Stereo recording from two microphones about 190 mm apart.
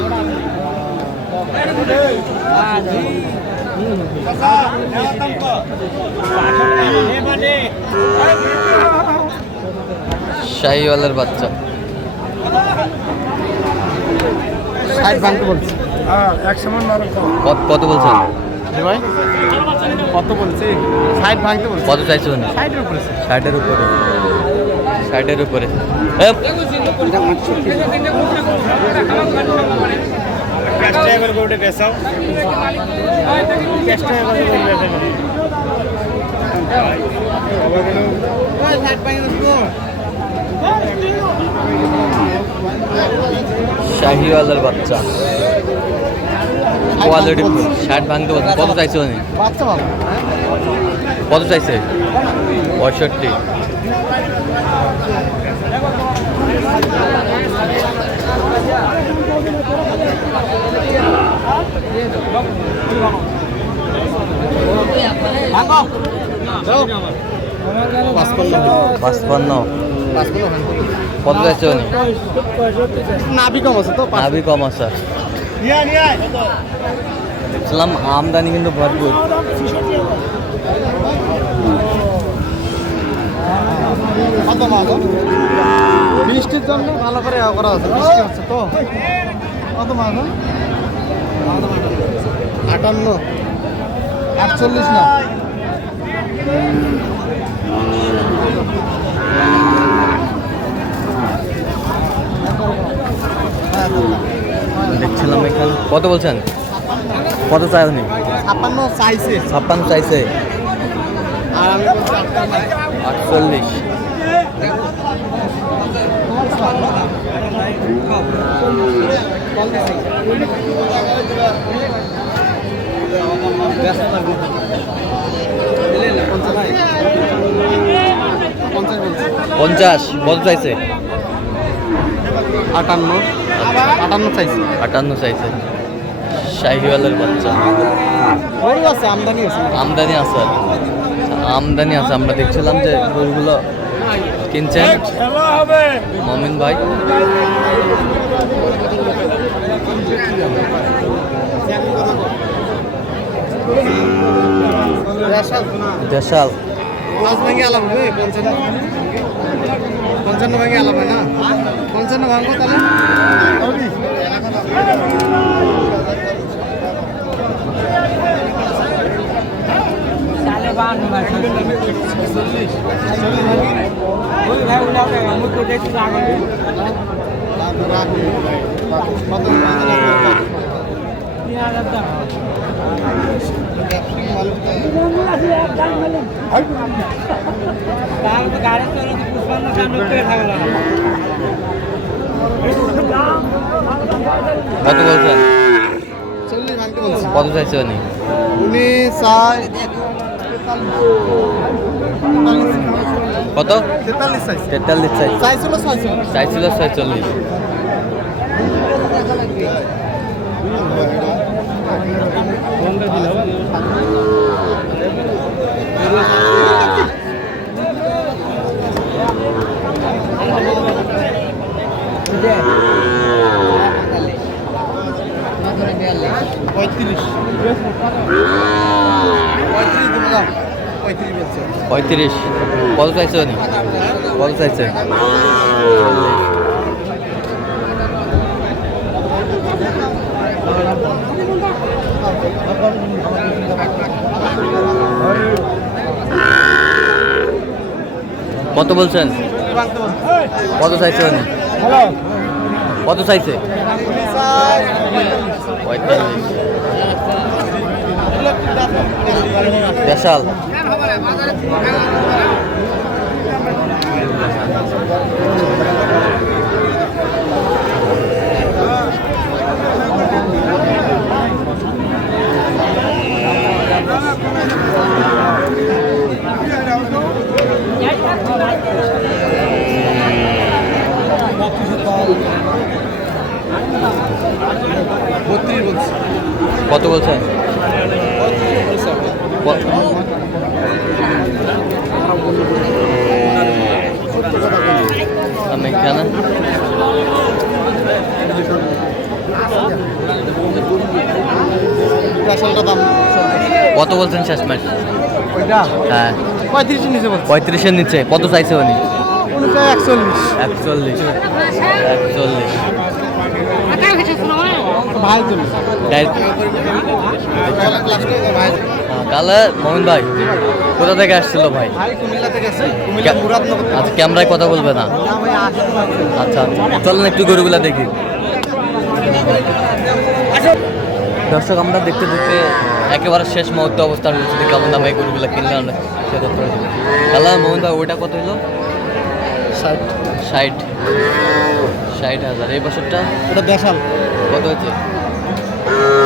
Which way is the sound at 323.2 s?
Centre (ahead or behind).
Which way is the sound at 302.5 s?
35° left (ahead or behind).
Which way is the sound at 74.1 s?
10° left (ahead or behind).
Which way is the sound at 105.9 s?
10° right (ahead or behind).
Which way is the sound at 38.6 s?
55° right (ahead or behind).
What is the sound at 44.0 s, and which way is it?
Speech, 10° right (ahead or behind).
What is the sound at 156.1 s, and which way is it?
Speech, 15° right (ahead or behind).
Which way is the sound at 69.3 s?
10° right (ahead or behind).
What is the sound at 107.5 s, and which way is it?
Speech, 15° right (ahead or behind).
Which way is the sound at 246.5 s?
5° left (ahead or behind).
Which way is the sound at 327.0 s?
10° right (ahead or behind).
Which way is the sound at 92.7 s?
45° left (ahead or behind).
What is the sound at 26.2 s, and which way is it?
Speech, centre (ahead or behind).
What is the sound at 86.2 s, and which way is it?
Speech, 25° right (ahead or behind).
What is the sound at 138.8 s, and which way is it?
Speech, 30° left (ahead or behind).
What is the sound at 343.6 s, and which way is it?
Speech, 40° left (ahead or behind).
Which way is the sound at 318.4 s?
45° left (ahead or behind).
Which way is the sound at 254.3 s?
15° right (ahead or behind).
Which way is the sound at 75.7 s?
45° right (ahead or behind).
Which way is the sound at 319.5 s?
Centre (ahead or behind).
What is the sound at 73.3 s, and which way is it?
Speech, 35° left (ahead or behind).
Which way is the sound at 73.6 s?
20° left (ahead or behind).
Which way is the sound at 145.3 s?
10° left (ahead or behind).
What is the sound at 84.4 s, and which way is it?
Speech, 45° right (ahead or behind).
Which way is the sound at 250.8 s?
15° right (ahead or behind).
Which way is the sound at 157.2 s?
60° right (ahead or behind).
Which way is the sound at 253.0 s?
10° right (ahead or behind).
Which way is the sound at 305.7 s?
10° right (ahead or behind).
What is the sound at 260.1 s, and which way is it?
Speech, 15° right (ahead or behind).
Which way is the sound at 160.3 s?
65° right (ahead or behind).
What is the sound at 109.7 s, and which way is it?
Speech, 20° right (ahead or behind).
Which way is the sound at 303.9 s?
Centre (ahead or behind).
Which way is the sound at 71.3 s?
5° right (ahead or behind).